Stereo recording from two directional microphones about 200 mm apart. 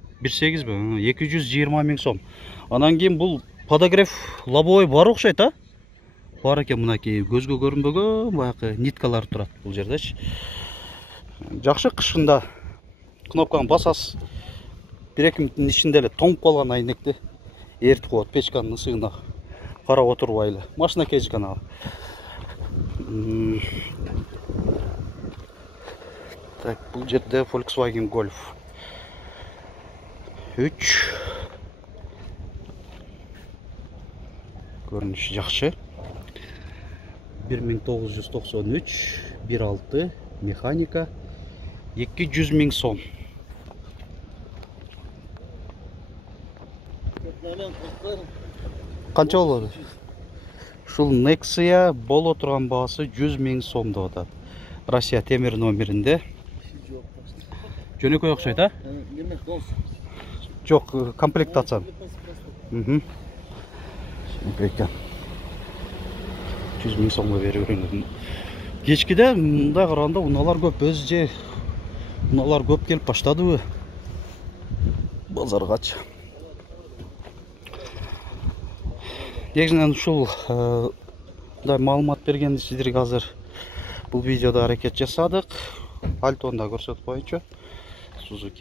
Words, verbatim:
бир сегиз бе? эки жүз жыйырма миң сом. Анан кийин бул подогрев лобовой бар окшойт, а? Бар экен мынакей көзгө көрүнбөгөн баягы ниткалар турат бул жердечи. Жакшы, кышында кнопканы басасыз. бир эки мүнөттүн ичинде эле тоңуп калган айнекти эртип коет, печканын ысыгына карап отурбай эле. Машина кезик ана. Так, бул жерде Volkswagen Golf үч. Көрүнүшү жакшы. бир миң тогуз жүз токсон үч, бир алты, механика, эки жүз миң сом. Канча болот? Ушул Nexia боло турган баасы жүз миң сом деп атат. Россия темир номеринде. Жөнөкөй окшойт, а? Жок, комплектация. Мм. Экен. жүз миң сомго берип берген. Кечкиде мындай караганда унаалар көп, өз же унаалар көп келип баштадыбы? Базаргачы. Негизинен ушул мындай маалымат бергенди сиздерге азыр бул видеодо аракет жасадык. Альтонда көрсөтүп коюнчу. Suzuki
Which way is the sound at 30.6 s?
Centre (ahead or behind).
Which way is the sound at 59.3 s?
55° right (ahead or behind).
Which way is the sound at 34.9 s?
5° left (ahead or behind).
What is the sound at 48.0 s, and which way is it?
A man's voice, 15° left (ahead or behind).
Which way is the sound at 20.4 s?
25° left (ahead or behind).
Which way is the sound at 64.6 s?
15° left (ahead or behind).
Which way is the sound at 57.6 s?
10° right (ahead or behind).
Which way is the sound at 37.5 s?
15° right (ahead or behind).